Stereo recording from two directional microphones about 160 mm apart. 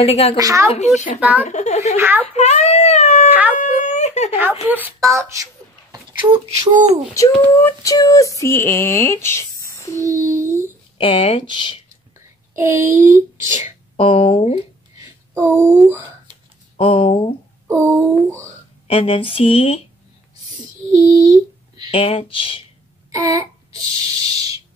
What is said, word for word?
How to spell? How to? How to? How to spell choo choo? Choo choo. C H. C. H. H. O. O. O. O. And then C. C. H. H.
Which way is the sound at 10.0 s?
20° right (ahead or behind).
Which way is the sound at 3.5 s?
50° left (ahead or behind).